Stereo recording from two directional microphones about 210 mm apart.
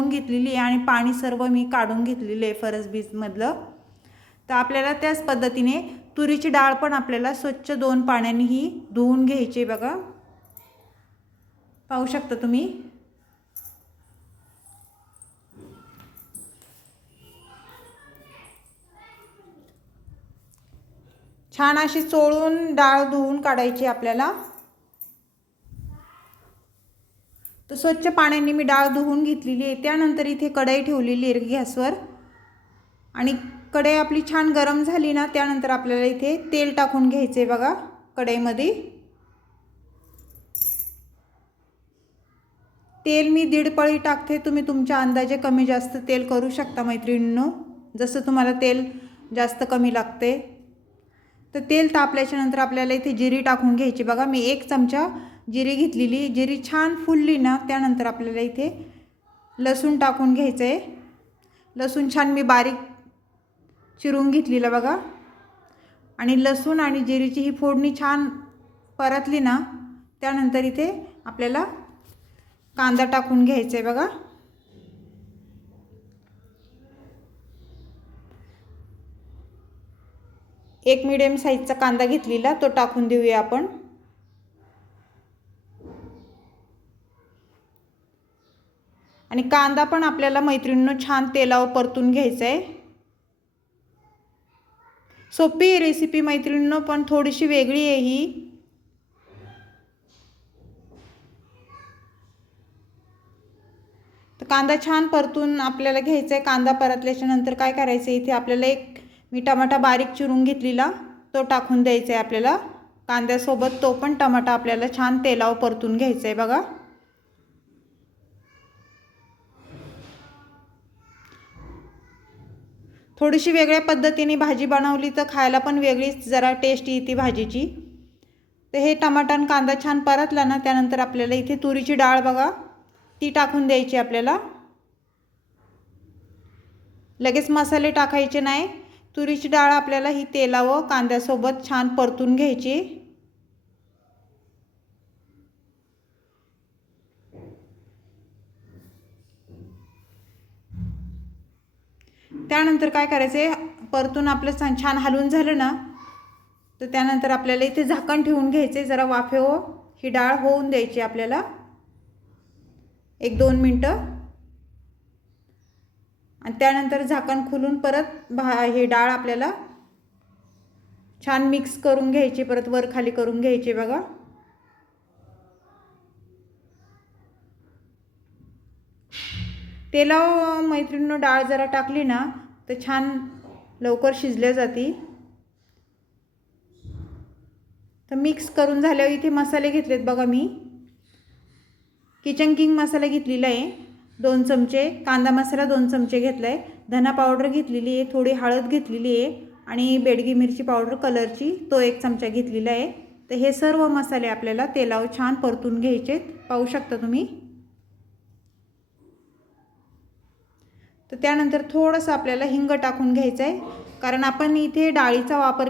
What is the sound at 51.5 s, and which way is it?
A woman's voice, 5° left (ahead or behind).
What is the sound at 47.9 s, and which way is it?
A woman's voice, 5° left (ahead or behind).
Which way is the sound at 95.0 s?
Centre (ahead or behind).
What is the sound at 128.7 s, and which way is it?
A woman's voice, centre (ahead or behind).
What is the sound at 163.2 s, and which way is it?
A woman's voice, centre (ahead or behind).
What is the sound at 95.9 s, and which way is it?
A woman's voice, centre (ahead or behind).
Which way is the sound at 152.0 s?
Centre (ahead or behind).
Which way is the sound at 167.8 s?
Centre (ahead or behind).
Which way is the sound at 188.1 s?
5° right (ahead or behind).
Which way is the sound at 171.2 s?
5° right (ahead or behind).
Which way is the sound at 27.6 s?
25° left (ahead or behind).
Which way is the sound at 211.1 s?
Centre (ahead or behind).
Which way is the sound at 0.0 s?
Centre (ahead or behind).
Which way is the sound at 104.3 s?
Centre (ahead or behind).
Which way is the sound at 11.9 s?
5° left (ahead or behind).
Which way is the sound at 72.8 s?
Centre (ahead or behind).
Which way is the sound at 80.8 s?
Centre (ahead or behind).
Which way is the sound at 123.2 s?
Centre (ahead or behind).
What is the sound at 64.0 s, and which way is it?
A woman's voice, 10° right (ahead or behind).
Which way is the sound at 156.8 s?
5° left (ahead or behind).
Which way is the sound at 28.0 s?
5° left (ahead or behind).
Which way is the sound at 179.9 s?
5° right (ahead or behind).